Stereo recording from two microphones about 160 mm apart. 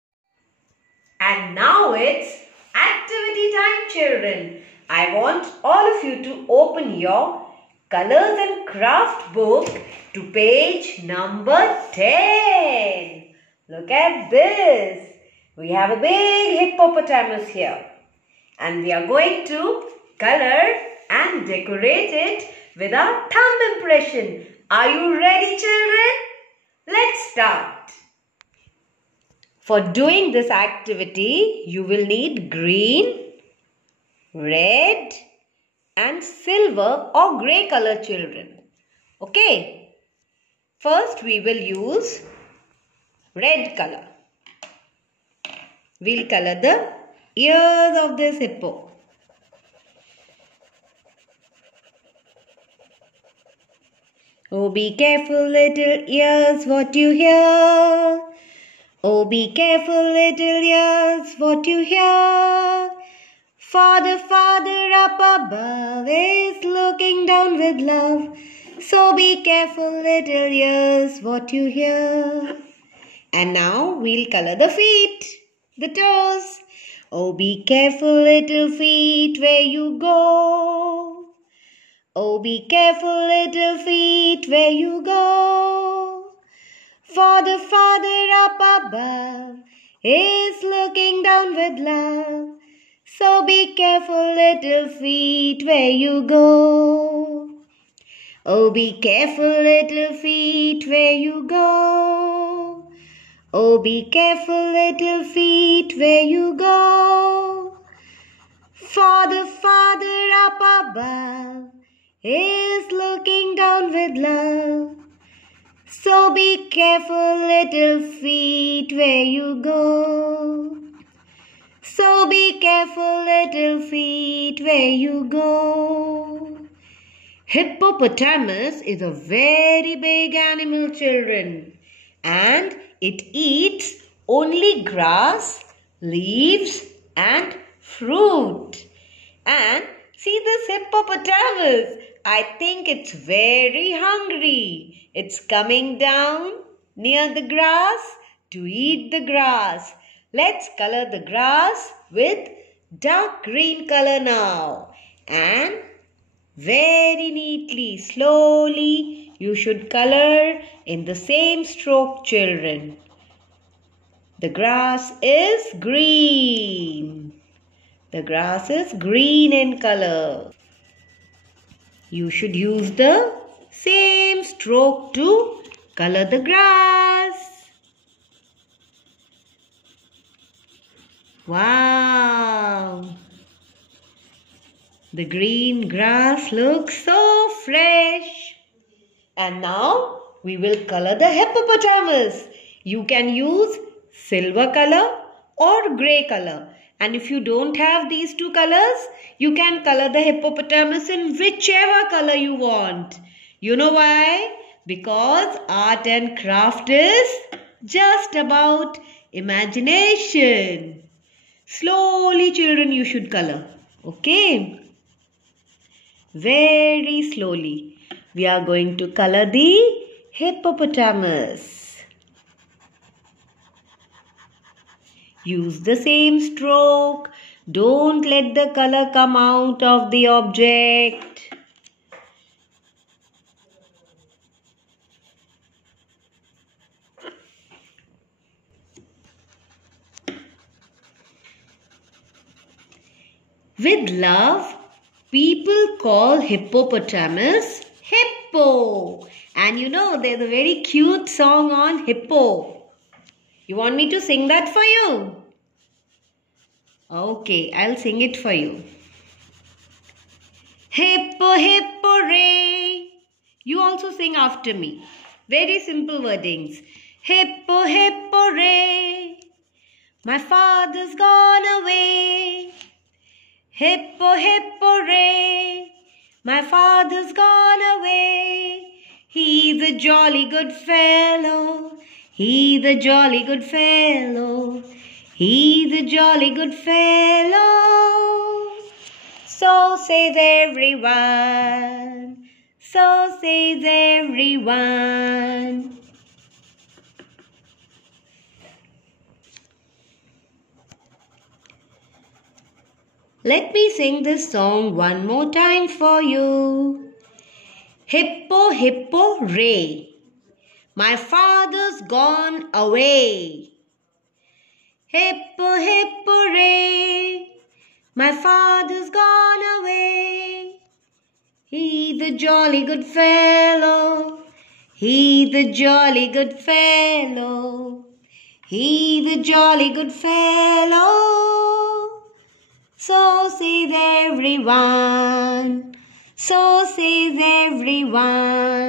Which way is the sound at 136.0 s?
35° left (ahead or behind).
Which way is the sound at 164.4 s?
35° left (ahead or behind).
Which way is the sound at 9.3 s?
10° left (ahead or behind).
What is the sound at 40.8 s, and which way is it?
A woman's voice, 40° left (ahead or behind).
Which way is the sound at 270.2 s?
90° left.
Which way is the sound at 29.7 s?
30° left (ahead or behind).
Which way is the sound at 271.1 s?
90° left.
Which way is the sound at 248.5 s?
90° left.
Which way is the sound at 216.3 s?
75° left (ahead or behind).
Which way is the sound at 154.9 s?
45° left (ahead or behind).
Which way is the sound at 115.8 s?
55° left (ahead or behind).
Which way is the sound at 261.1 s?
90° left.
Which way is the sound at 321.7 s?
80° left.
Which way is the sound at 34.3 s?
40° left (ahead or behind).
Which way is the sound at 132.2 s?
50° left (ahead or behind).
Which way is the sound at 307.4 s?
70° left (ahead or behind).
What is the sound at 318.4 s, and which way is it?
Music, 85° left.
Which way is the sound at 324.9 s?
90° left.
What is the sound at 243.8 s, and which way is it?
A woman's voice, 75° left (ahead or behind).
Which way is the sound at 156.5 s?
45° left (ahead or behind).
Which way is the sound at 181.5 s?
60° left (ahead or behind).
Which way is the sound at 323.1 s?
90° left.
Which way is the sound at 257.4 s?
90° left.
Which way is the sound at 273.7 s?
90° left.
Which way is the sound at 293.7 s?
90° left.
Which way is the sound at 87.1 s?
55° left (ahead or behind).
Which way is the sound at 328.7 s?
55° left (ahead or behind).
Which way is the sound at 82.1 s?
50° left (ahead or behind).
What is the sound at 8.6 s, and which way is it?
Speech, 10° right (ahead or behind).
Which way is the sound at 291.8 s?
90° left.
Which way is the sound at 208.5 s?
70° left (ahead or behind).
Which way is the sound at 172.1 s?
55° left (ahead or behind).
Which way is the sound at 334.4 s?
40° left (ahead or behind).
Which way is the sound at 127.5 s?
70° left (ahead or behind).